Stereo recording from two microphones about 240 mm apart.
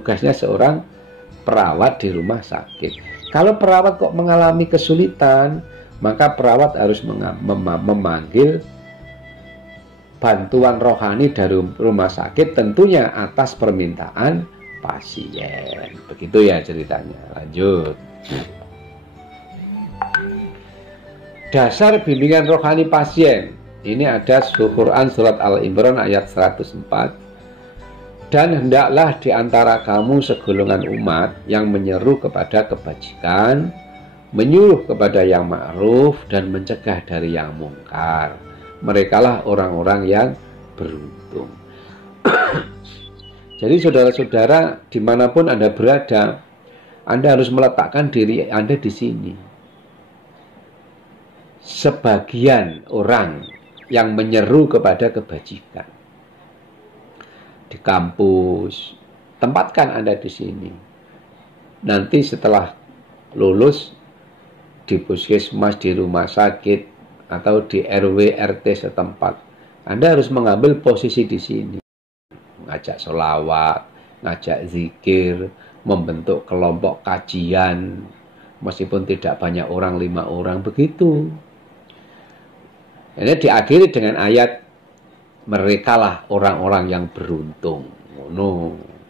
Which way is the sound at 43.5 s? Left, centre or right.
Right.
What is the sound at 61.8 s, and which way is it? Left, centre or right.
Speech, right.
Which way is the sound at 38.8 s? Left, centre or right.
Right.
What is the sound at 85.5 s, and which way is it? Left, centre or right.
Speech, right.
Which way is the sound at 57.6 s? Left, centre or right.
Right.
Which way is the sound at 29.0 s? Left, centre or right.
Right.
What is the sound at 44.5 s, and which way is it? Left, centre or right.
Speech, right.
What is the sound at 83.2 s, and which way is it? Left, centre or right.
Speech, right.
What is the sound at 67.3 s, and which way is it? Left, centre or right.
Speech, right.